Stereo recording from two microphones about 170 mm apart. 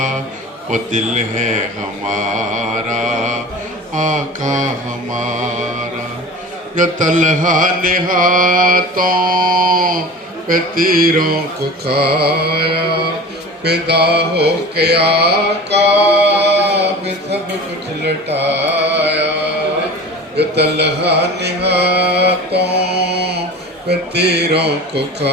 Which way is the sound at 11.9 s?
70° right (ahead or behind).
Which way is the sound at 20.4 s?
85° right.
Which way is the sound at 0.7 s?
45° right (ahead or behind).